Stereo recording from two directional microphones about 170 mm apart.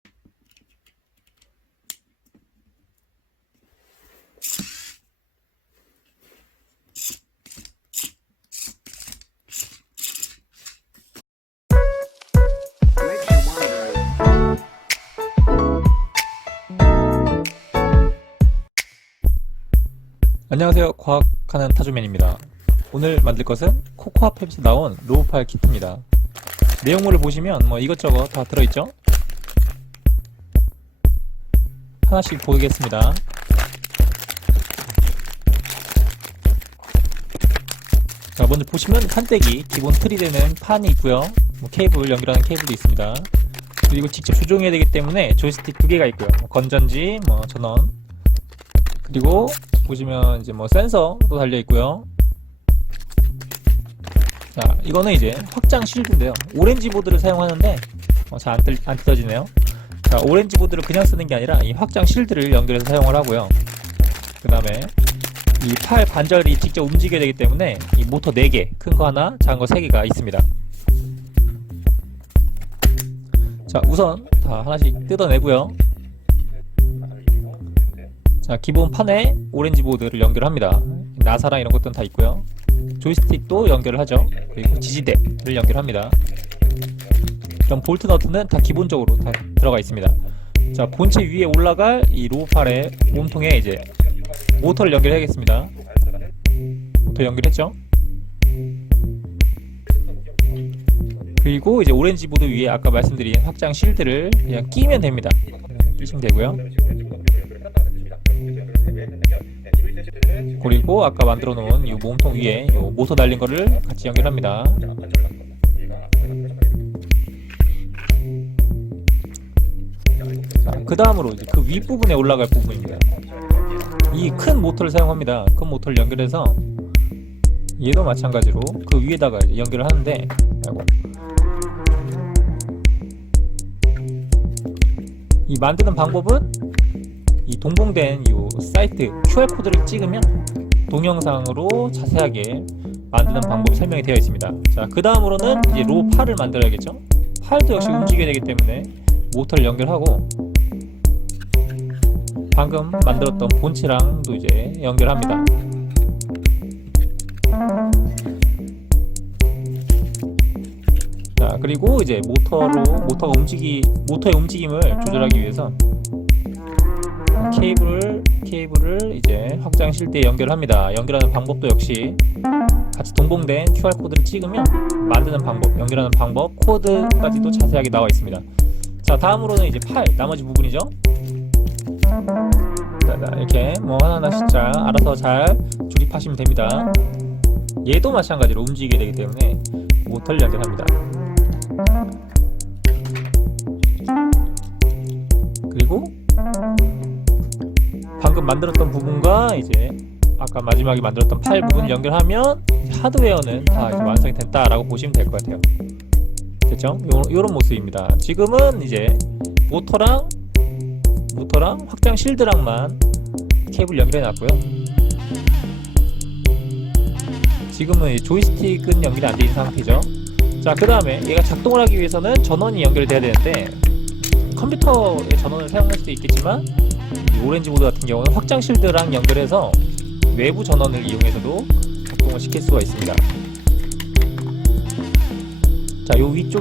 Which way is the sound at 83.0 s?
40° right (ahead or behind).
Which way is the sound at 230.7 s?
Centre (ahead or behind).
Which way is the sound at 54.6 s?
40° right (ahead or behind).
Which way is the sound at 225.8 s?
Centre (ahead or behind).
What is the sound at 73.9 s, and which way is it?
Speech, 35° right (ahead or behind).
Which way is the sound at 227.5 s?
35° right (ahead or behind).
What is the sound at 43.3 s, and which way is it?
Music, centre (ahead or behind).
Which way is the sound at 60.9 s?
50° right (ahead or behind).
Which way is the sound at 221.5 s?
40° right (ahead or behind).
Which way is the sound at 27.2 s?
40° right (ahead or behind).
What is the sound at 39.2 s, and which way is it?
Speech, 45° right (ahead or behind).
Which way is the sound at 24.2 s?
40° right (ahead or behind).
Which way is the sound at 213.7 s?
40° right (ahead or behind).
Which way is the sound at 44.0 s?
40° right (ahead or behind).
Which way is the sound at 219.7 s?
Centre (ahead or behind).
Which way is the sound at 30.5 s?
Centre (ahead or behind).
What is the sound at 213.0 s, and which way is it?
Music, centre (ahead or behind).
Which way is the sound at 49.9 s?
35° right (ahead or behind).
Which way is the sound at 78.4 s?
40° right (ahead or behind).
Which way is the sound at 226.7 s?
Centre (ahead or behind).